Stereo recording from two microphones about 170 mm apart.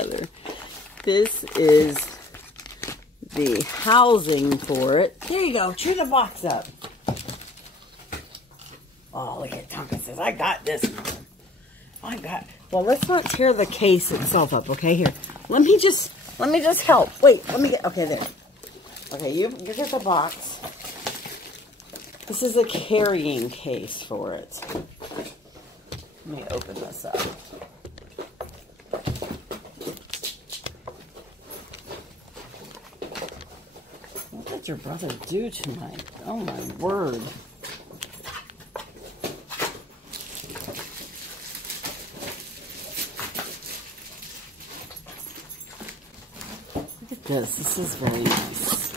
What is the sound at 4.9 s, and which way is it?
Speech, 35° left (ahead or behind).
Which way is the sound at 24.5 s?
15° left (ahead or behind).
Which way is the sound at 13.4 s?
40° left (ahead or behind).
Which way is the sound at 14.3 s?
50° left (ahead or behind).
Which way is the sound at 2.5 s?
20° left (ahead or behind).